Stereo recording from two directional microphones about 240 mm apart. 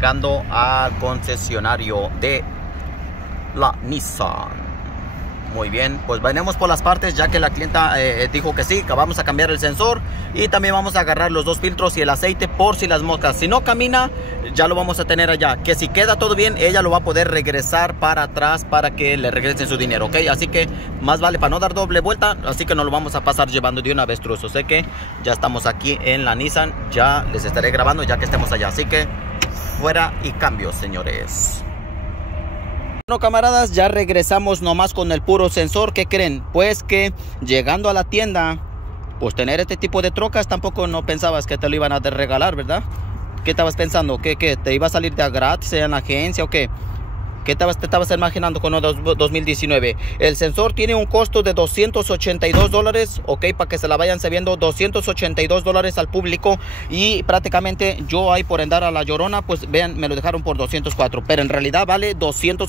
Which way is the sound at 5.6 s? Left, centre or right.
Centre.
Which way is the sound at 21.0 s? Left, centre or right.
Left.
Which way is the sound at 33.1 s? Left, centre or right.
Centre.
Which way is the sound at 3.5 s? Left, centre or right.
Centre.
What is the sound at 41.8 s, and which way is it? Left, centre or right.
Speech, centre.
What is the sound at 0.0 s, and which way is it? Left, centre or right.
Speech, centre.